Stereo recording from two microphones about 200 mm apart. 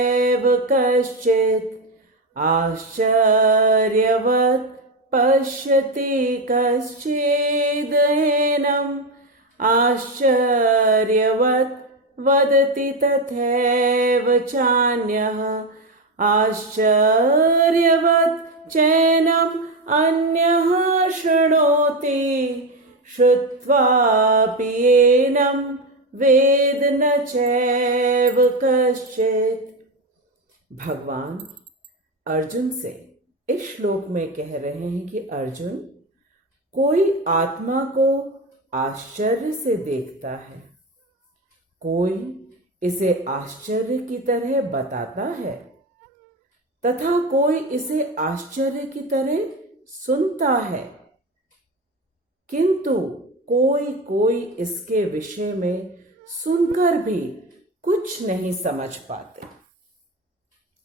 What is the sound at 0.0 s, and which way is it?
Music, 45° right (ahead or behind).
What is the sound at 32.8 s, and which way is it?
Music, 40° right (ahead or behind).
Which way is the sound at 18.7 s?
40° right (ahead or behind).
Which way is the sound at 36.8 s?
40° right (ahead or behind).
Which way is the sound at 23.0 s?
40° right (ahead or behind).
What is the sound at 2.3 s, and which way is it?
Mantra, 40° right (ahead or behind).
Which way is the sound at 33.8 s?
50° right (ahead or behind).